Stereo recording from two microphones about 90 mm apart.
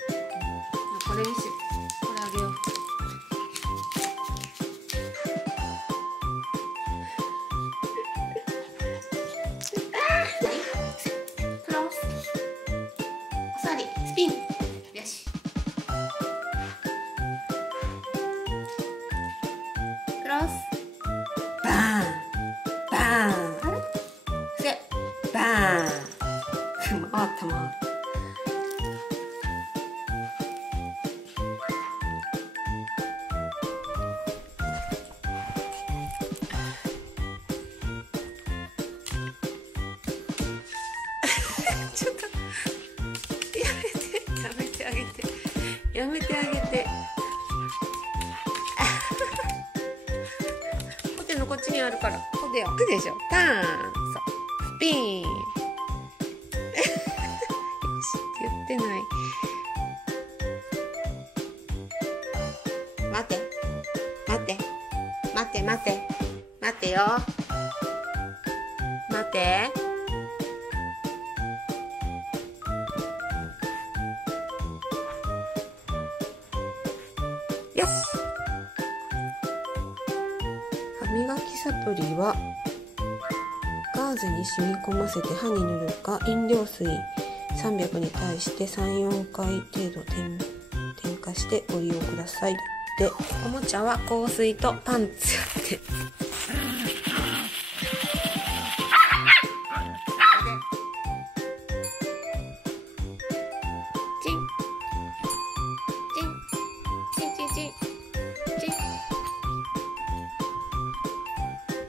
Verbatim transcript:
これにしよう。これあげよう。クロス。おさりスピン。よし。クロス。バーン。バーン。あれ？せ。バーン。回った回った。ちょっとやめてやめてあげてやめてあげてポテのこっちにあるからポテよ。くでしょ。ターン。そうスピン言ってない。待て待て待て待て待てよ。待て。よし。歯磨きサプリはガーゼに染み込ませて歯に塗るか、飲料水さんびゃくに対してさん、よんかい程度添加してご利用ください。で、おもちゃは香水とパンツやって。チンチンチンチンチンチン。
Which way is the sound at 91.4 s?
5° left (ahead or behind).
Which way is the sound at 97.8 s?
5° right (ahead or behind).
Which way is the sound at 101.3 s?
Centre (ahead or behind).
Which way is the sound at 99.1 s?
15° left (ahead or behind).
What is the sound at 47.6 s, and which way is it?
Music, 5° right (ahead or behind).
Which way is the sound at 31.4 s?
Centre (ahead or behind).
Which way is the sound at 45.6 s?
15° left (ahead or behind).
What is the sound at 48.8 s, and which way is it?
Music, 10° left (ahead or behind).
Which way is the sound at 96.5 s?
20° right (ahead or behind).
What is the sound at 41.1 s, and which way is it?
Music, 5° left (ahead or behind).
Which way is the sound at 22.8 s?
Centre (ahead or behind).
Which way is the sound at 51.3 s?
15° left (ahead or behind).